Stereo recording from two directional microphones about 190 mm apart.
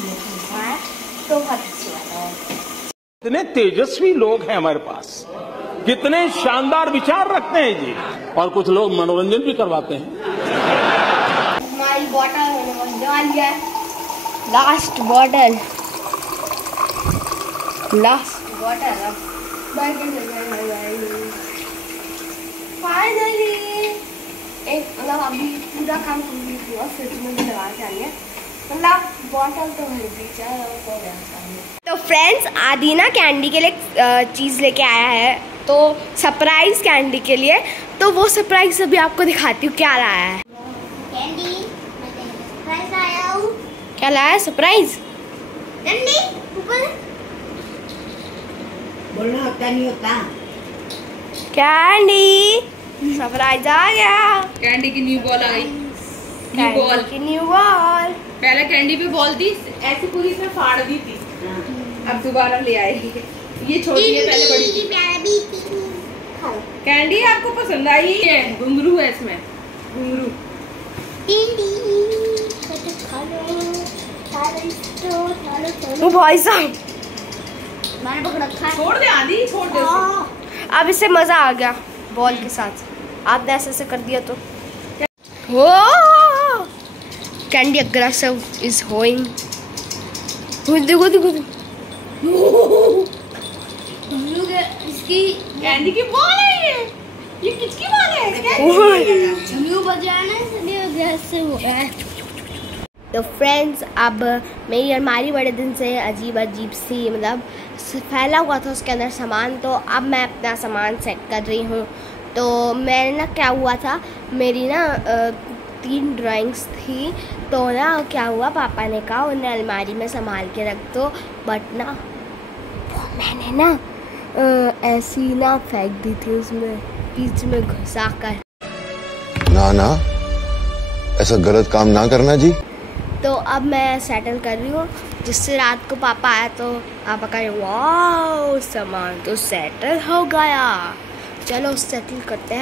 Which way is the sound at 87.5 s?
5° right (ahead or behind).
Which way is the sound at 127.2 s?
Centre (ahead or behind).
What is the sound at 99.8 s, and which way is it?
A woman's voice, 35° right (ahead or behind).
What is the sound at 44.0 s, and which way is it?
A woman's voice, centre (ahead or behind).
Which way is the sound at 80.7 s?
5° right (ahead or behind).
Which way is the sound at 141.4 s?
5° right (ahead or behind).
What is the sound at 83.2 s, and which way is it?
A woman's voice, 5° right (ahead or behind).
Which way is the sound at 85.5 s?
5° right (ahead or behind).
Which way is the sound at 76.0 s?
5° right (ahead or behind).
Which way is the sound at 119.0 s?
10° left (ahead or behind).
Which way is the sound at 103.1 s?
10° left (ahead or behind).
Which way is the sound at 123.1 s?
20° left (ahead or behind).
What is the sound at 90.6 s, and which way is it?
A woman's voice, 5° right (ahead or behind).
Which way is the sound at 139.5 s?
5° left (ahead or behind).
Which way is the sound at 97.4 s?
Centre (ahead or behind).